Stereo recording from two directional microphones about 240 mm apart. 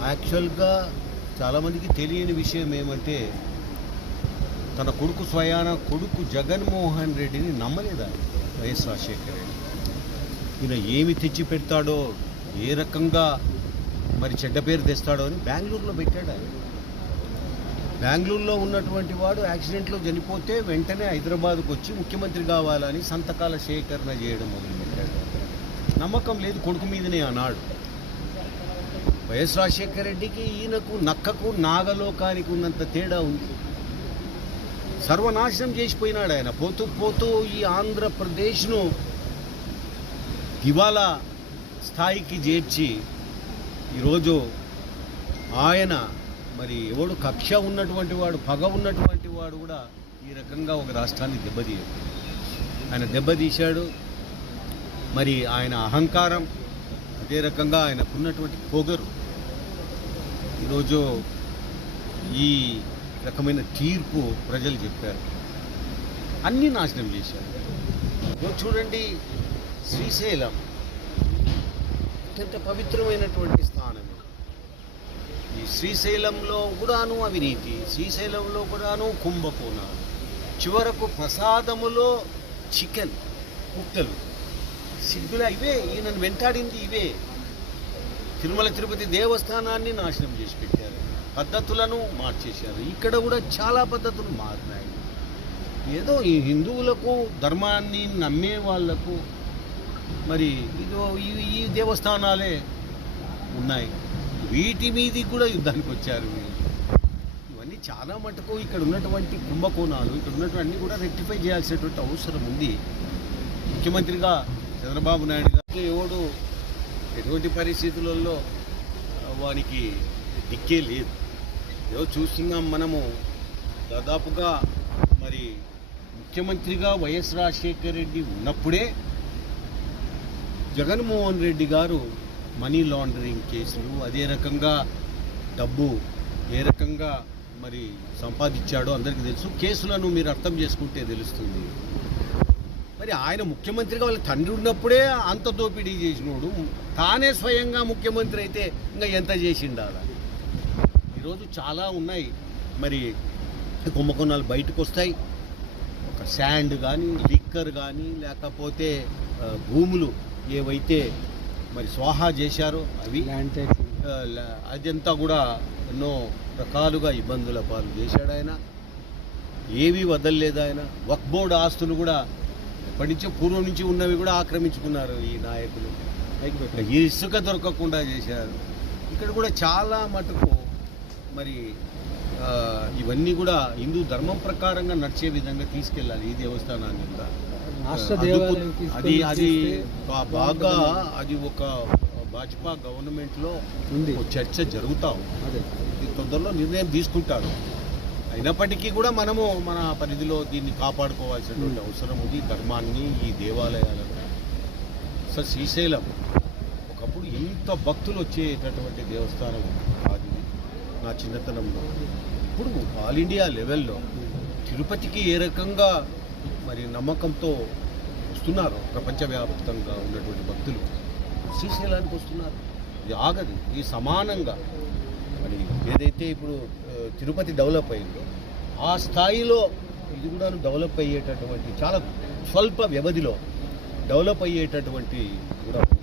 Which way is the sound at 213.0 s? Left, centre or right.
Left.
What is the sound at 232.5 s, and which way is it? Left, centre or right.
Speech, left.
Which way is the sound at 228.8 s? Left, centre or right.
Centre.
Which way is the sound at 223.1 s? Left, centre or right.
Centre.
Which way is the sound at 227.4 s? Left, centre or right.
Left.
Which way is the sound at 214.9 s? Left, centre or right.
Centre.